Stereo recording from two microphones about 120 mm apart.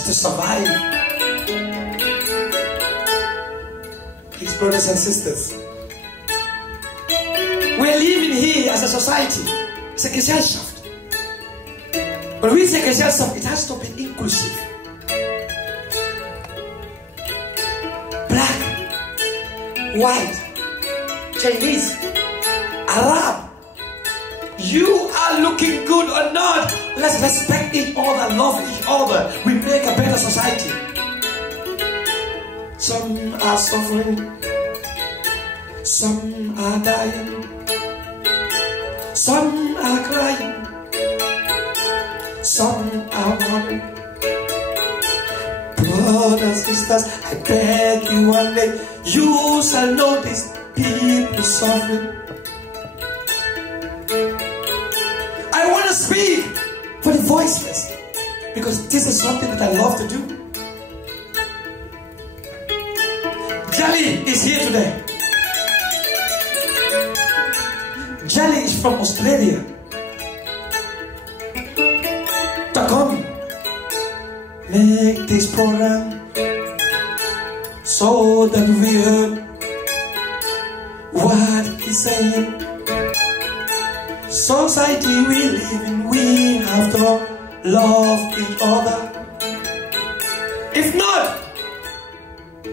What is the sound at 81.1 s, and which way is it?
Music, 20° left (ahead or behind).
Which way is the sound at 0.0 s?
20° left (ahead or behind).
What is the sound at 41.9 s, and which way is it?
Music, 20° left (ahead or behind).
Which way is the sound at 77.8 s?
20° left (ahead or behind).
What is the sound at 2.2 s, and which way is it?
Zither, 20° left (ahead or behind).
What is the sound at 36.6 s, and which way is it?
Music, 20° left (ahead or behind).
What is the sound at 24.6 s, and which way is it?
Speech, 20° left (ahead or behind).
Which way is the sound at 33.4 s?
20° left (ahead or behind).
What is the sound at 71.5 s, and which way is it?
Music, 20° left (ahead or behind).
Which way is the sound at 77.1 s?
20° left (ahead or behind).